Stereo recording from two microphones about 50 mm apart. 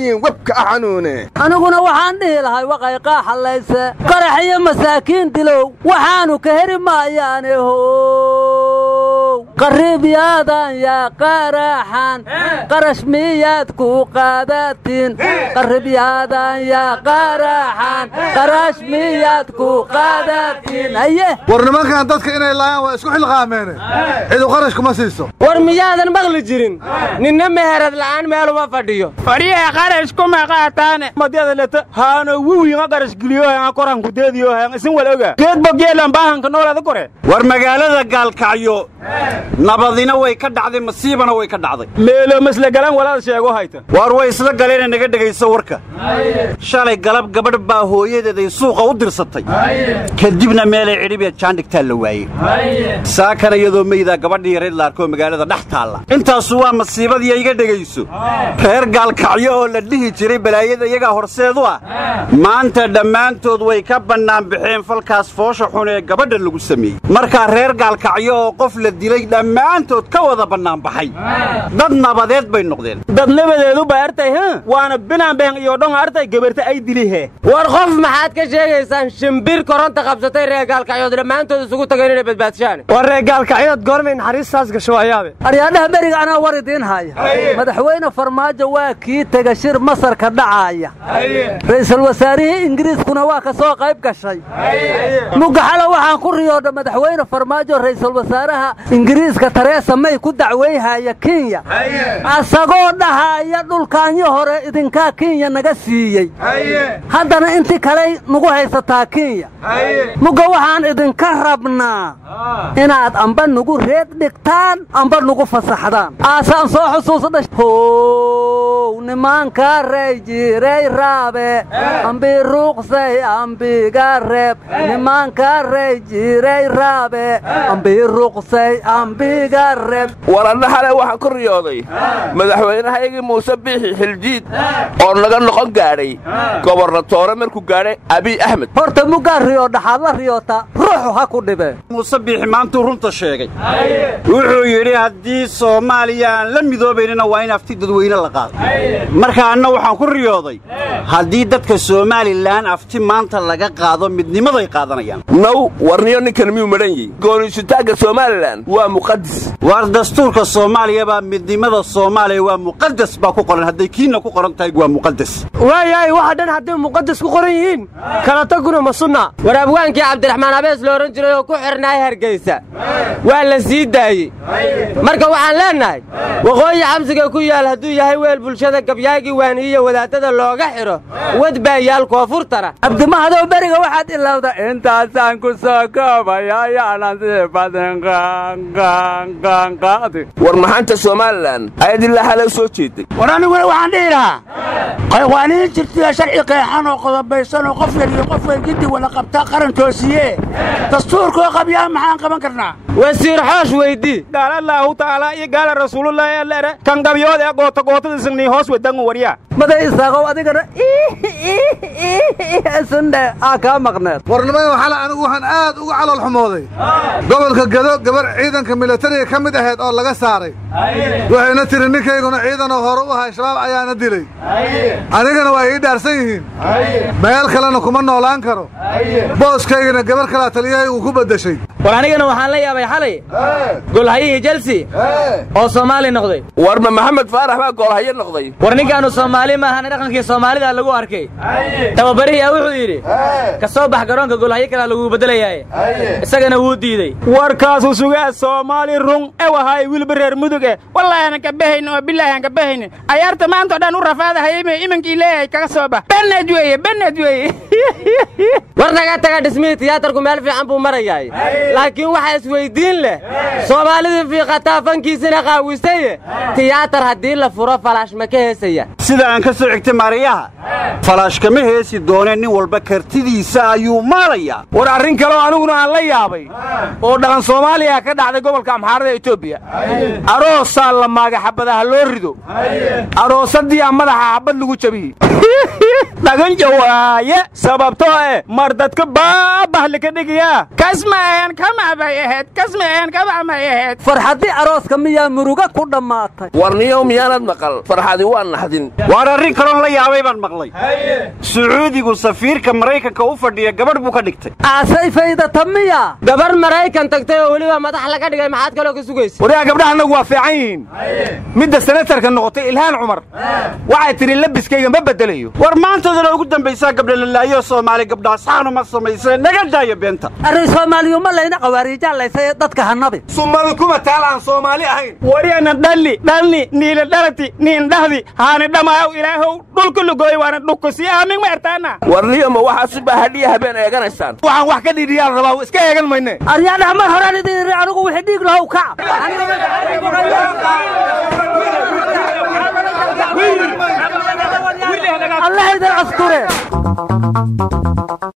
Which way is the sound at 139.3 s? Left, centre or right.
Right.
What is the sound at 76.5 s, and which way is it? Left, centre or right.
A man's voice, right.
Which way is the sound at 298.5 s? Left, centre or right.
Left.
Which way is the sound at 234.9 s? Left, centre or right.
Centre.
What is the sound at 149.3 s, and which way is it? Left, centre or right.
A man's voice, centre.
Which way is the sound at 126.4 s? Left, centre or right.
Right.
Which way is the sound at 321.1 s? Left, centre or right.
Centre.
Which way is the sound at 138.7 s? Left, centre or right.
Centre.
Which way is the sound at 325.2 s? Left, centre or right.
Right.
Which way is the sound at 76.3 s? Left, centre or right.
Centre.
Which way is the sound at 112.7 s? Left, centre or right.
Right.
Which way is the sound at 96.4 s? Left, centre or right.
Right.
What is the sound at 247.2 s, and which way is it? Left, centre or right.
A man's voice, centre.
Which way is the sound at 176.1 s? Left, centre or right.
Right.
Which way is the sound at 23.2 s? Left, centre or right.
Centre.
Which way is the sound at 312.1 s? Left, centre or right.
Left.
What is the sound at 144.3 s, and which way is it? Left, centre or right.
Speech, centre.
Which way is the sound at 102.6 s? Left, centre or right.
Right.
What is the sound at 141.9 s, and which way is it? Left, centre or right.
Speech, centre.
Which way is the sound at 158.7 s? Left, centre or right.
Right.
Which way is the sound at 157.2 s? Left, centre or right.
Right.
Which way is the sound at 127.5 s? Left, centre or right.
Centre.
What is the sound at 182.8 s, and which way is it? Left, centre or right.
A man's voice, right.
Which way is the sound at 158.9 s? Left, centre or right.
Right.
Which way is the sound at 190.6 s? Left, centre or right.
Left.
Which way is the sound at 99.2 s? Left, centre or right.
Right.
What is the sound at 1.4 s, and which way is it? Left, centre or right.
Speech, centre.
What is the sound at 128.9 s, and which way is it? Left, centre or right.
Speech, right.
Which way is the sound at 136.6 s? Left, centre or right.
Centre.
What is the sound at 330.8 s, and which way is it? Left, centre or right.
A man's voice, centre.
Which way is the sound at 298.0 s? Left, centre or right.
Left.